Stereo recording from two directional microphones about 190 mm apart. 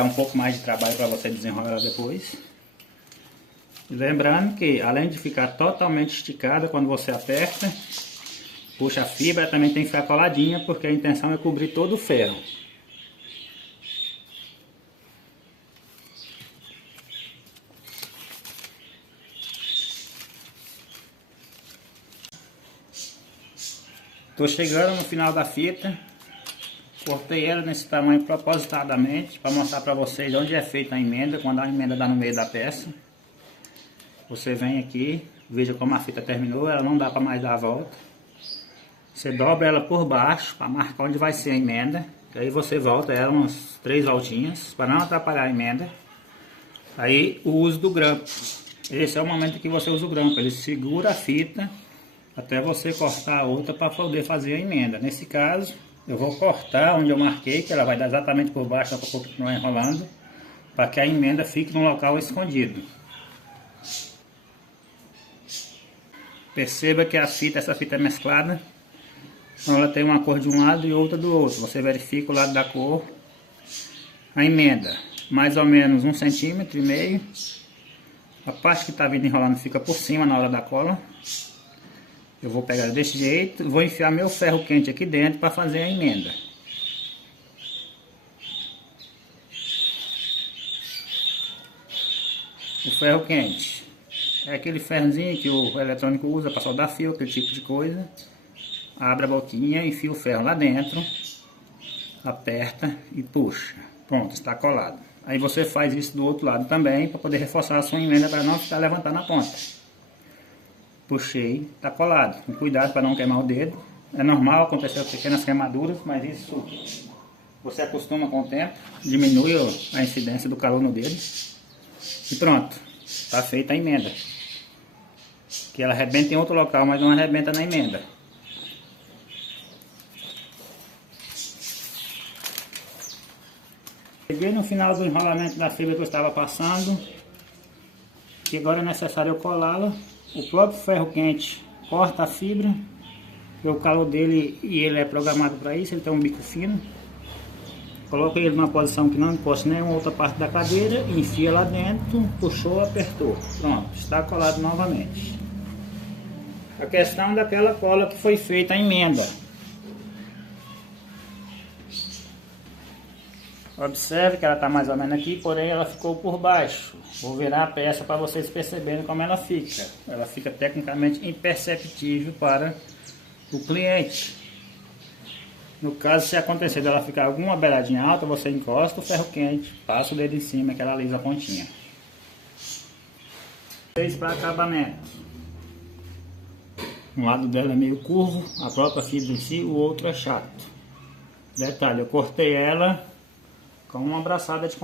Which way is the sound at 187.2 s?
40° left (ahead or behind).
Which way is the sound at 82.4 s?
60° left (ahead or behind).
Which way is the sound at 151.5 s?
40° left (ahead or behind).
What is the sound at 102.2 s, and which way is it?
Speech, 60° left (ahead or behind).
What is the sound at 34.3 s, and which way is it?
Speech, 65° left (ahead or behind).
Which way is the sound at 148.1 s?
40° left (ahead or behind).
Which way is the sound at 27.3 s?
65° left (ahead or behind).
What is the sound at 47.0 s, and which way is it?
Speech, 65° left (ahead or behind).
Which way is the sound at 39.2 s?
55° left (ahead or behind).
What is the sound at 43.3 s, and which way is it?
Speech, 65° left (ahead or behind).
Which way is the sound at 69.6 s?
60° left (ahead or behind).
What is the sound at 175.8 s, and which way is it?
Speech, 50° left (ahead or behind).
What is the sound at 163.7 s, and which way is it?
A man's voice, 10° left (ahead or behind).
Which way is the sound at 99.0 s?
60° left (ahead or behind).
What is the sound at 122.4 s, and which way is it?
Speech, 55° left (ahead or behind).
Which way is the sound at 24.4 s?
60° left (ahead or behind).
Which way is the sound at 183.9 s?
15° left (ahead or behind).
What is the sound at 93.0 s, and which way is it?
Speech, 60° left (ahead or behind).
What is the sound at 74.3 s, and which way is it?
Speech, 60° left (ahead or behind).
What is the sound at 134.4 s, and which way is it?
A man's voice, 45° left (ahead or behind).